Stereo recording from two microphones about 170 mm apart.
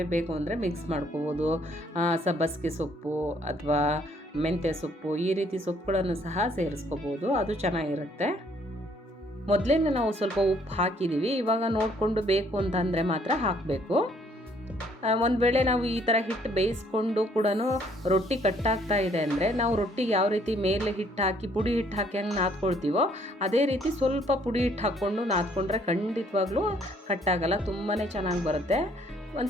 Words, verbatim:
ಬೇಕು ಅಂದರೆ ಮಿಕ್ಸ್ ಮಾಡ್ಕೋಬೋದು. ಸಬ್ಬಸಿಗೆ ಸೊಪ್ಪು ಅಥವಾ ಮೆಂತ್ಯ ಸೊಪ್ಪು ಈ ರೀತಿ ಸೊಪ್ಪುಗಳನ್ನು ಸಹ ಸೇರಿಸ್ಕೋಬೋದು, ಅದು ಚೆನ್ನಾಗಿರುತ್ತೆ. ಮೊದಲೇನೆ ನಾವು ಸ್ವಲ್ಪ ಉಪ್ಪು ಹಾಕಿದ್ದೀವಿ, ಇವಾಗ ನೋಡಿಕೊಂಡು ಬೇಕು ಅಂತಂದರೆ ಮಾತ್ರ ಹಾಕಬೇಕು. ಒಂದು ವೇಳೆ ನಾವು ಈ ಥರ ಹಿಟ್ಟು ಬೇಯಿಸ್ಕೊಂಡು ಕೂಡ ರೊಟ್ಟಿ ಕಟ್ಟಾಗ್ತಾ ಇದೆ ಅಂದರೆ ನಾವು ರೊಟ್ಟಿಗೆ ಯಾವ ರೀತಿ ಮೇಲೆ ಹಿಟ್ಟು ಹಾಕಿ ಪುಡಿ ಹಿಟ್ಟು ಹಾಕಿ ಹಂಗೆ ನಾದ್ಕೊಳ್ತೀವೋ ಅದೇ ರೀತಿ ಸ್ವಲ್ಪ ಪುಡಿ ಹಿಟ್ಟು ಹಾಕ್ಕೊಂಡು ನಾದ್ಕೊಂಡ್ರೆ ಖಂಡಿತವಾಗ್ಲೂ ಕಟ್ಟಾಗಲ್ಲ, ತುಂಬಾ ಚೆನ್ನಾಗಿ ಬರುತ್ತೆ. ಒಂದು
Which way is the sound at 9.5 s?
40° right (ahead or behind).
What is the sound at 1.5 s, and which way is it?
Speech, 40° right (ahead or behind).